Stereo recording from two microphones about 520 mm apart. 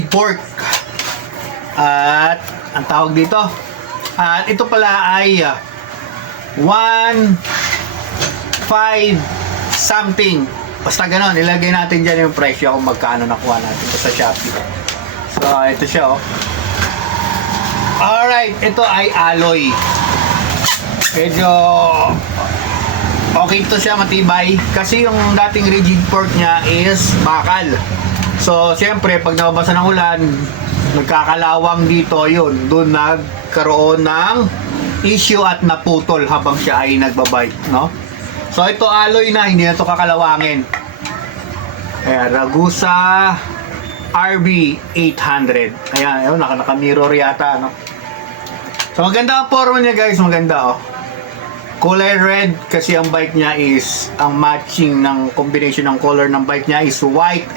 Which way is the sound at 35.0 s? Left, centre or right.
Left.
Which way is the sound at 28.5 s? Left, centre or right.
Left.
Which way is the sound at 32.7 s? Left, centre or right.
Left.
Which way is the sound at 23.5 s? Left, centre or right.
Left.